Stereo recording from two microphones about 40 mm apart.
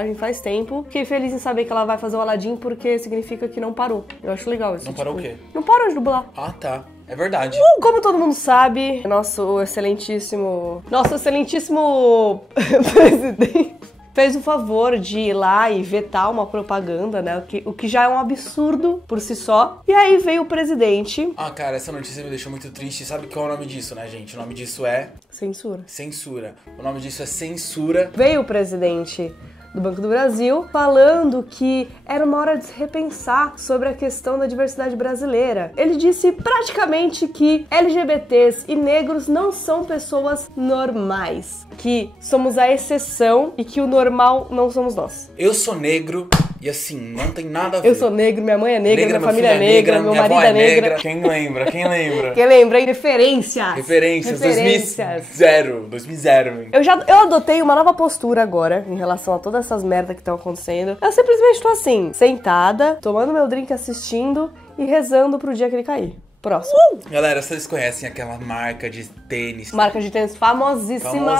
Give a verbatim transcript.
faz tempo. Fiquei feliz em saber que ela vai fazer o Aladdin porque significa que não parou. Eu acho legal isso. Não tipo, parou o quê? Não parou de dublar. Ah, tá. É verdade. Uh, como todo mundo sabe, nosso excelentíssimo... Nosso excelentíssimo presidente fez o favor de ir lá e vetar uma propaganda, né? O que, o que já é um absurdo por si só. E aí veio o presidente. Ah, cara, essa notícia me deixou muito triste. Sabe qual é o nome disso, né, gente? O nome disso é... Censura. Censura. O nome disso é censura. Veio o presidente do Banco do Brasil falando que era uma hora de se repensar sobre a questão da diversidade brasileira. Ele disse praticamente que L G B Ts e negros não são pessoas normais, que somos a exceção e que o normal não somos nós. Eu sou negro e assim, não tem nada a ver. Eu sou negro, minha mãe é negra, negra minha família é negra, negra, meu marido é negra. negra. Quem lembra? Quem lembra? Quem lembra? Referências. Referências. Referências. dois mil e zero. Eu já eu adotei uma nova postura agora em relação a todas essas merdas que estão acontecendo. Eu simplesmente tô assim, sentada, tomando meu drink, assistindo e rezando pro dia que ele cair. Próximo. Uh! Galera, vocês conhecem aquela marca de tênis? Marca de tênis famosíssima.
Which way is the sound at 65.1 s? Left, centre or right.
Centre.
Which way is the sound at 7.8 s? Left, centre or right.
Left.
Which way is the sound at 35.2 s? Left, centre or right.
Left.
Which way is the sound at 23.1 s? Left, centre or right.
Centre.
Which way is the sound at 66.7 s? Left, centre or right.
Centre.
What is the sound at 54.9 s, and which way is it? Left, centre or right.
Speech, left.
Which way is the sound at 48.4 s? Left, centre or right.
Left.